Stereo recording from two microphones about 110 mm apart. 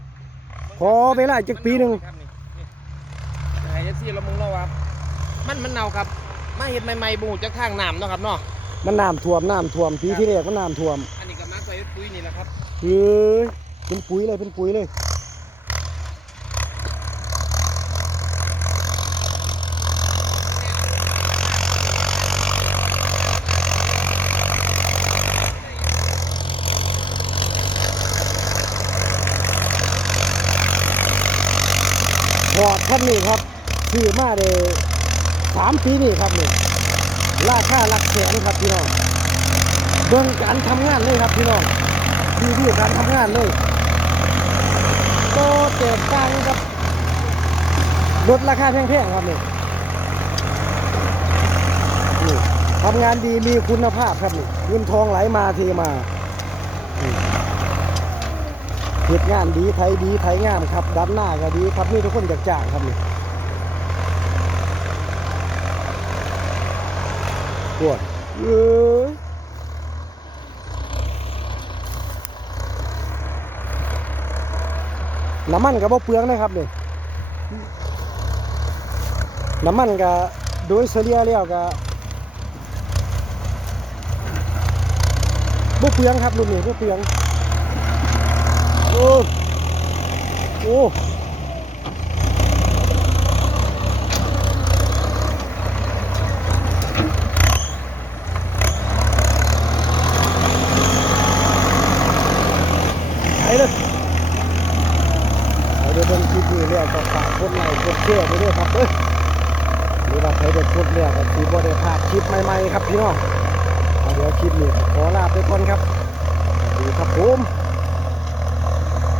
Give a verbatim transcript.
ขอเวลาจักปีหนึ่งไอ้เอฟซีเรามึงเนาะครับมันมันเน่าครับมาเห็ดใหม่ๆบูจะข้างน้ำเนาะครับเนาะมันน้ำท่วมน้ำท่วมปีที่แรกก็น้ำท่วมอันนี้ก็มาใส่ปุ๋ยนี่แหละครับเฮ้ยเป็นปุ๋ยเลยเป็นปุ๋ยเลยหอบท่านนี่ครับซื้อมาได้สามปีนี่ครับนี่ราคาหลักแสนครับพี่น้องเบื้องการทำงานเลยครับพี่น้องดูดูการทำงานเลยโตแตกต่างครับลดราคาแพงๆครับนี่นี่ทำงานดีมีคุณภาพครับนี่เงินทองไหลมาเทมาเฮ็ดงานดีไทยดีไทยงามครับดันหน้าก็ดีครับนี่ทุกคนอยากจ้างครับนี่ปวดเยอะน้ำมันกับบ่เปลืองนะครับนี่น้ำมันกับโดยเฉลี่ยแล้วกับบ่เปลืองครับรุ่นนี้บ่เปลืองโอ้โอ้ไปเลยไปเดี๋ยวเป็นคลิปนี้เรียกต่อฝากคนใหม่กดเชื่อไปด้วยครับเด้อหรือว่าใครเด็กกดเรียกกับคลิปว่าได้พลาดคลิปใหม่ๆครับพี่น้องเดี๋ยวคลิปนี้ขอลาไปก่อนครับสวัสดีครับผม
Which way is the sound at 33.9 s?
5° right (ahead or behind).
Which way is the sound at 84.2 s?
10° left (ahead or behind).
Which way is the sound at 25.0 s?
15° left (ahead or behind).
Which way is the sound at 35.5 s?
45° right (ahead or behind).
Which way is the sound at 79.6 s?
30° right (ahead or behind).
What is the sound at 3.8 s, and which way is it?
Speech, 20° right (ahead or behind).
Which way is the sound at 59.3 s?
45° right (ahead or behind).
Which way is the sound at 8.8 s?
20° right (ahead or behind).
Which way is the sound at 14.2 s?
40° right (ahead or behind).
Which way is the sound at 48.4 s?
40° right (ahead or behind).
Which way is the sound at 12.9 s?
20° right (ahead or behind).